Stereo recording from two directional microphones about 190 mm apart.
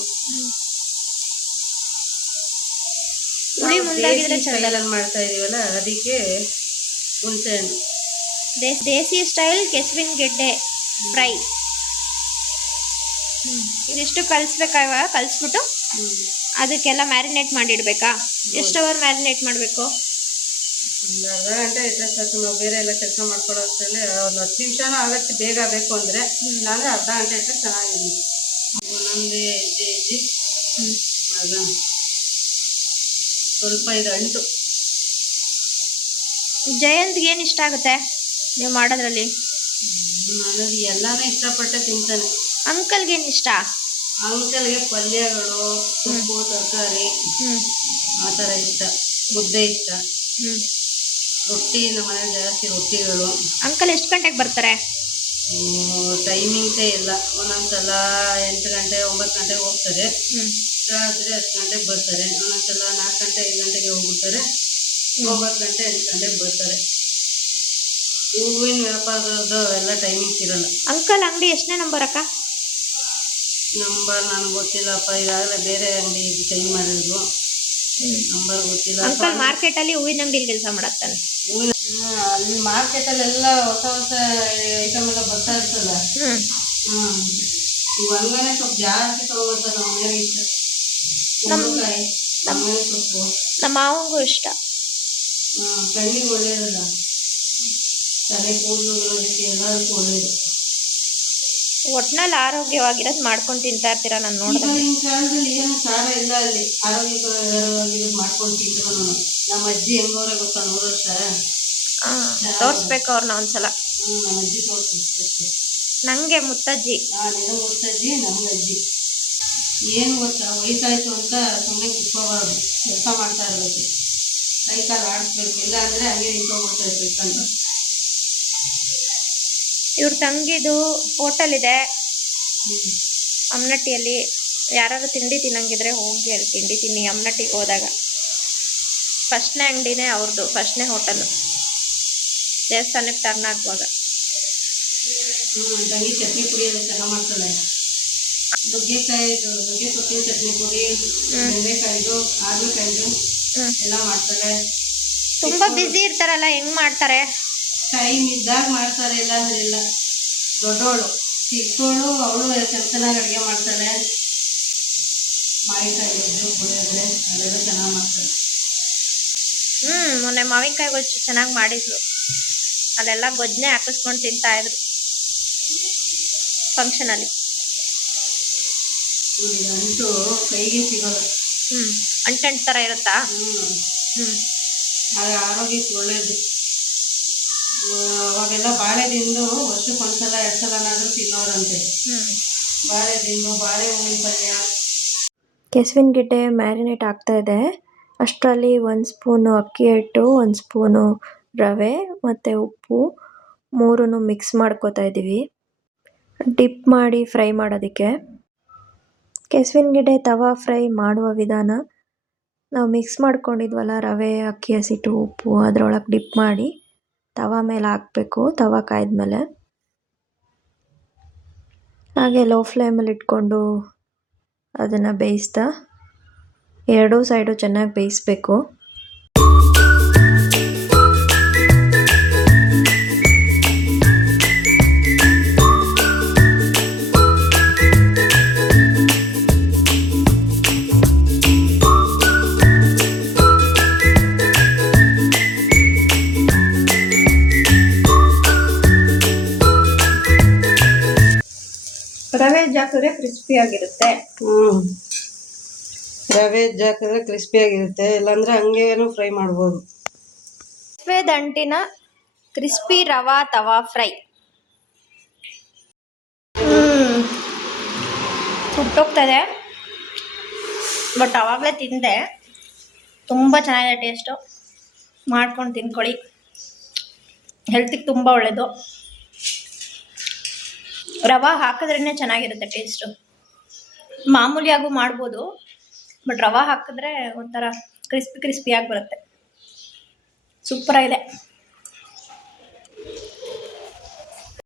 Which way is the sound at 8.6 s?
5° left (ahead or behind).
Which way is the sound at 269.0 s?
Centre (ahead or behind).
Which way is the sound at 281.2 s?
Centre (ahead or behind).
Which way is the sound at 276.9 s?
Centre (ahead or behind).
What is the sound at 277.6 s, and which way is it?
A woman's voice, centre (ahead or behind).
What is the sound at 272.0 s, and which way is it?
A woman's voice, centre (ahead or behind).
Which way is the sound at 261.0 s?
5° left (ahead or behind).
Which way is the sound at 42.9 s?
Centre (ahead or behind).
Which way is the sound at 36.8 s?
5° left (ahead or behind).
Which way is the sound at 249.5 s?
Centre (ahead or behind).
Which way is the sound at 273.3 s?
Centre (ahead or behind).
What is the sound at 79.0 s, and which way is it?
Speech, 5° left (ahead or behind).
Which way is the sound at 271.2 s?
Centre (ahead or behind).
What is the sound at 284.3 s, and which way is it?
A woman's voice, 5° right (ahead or behind).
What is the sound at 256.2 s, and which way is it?
Speech, 45° left (ahead or behind).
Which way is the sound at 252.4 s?
10° left (ahead or behind).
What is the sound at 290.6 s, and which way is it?
A woman's voice, centre (ahead or behind).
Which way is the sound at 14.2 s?
5° left (ahead or behind).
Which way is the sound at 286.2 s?
Centre (ahead or behind).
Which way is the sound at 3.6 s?
10° left (ahead or behind).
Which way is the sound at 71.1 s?
5° left (ahead or behind).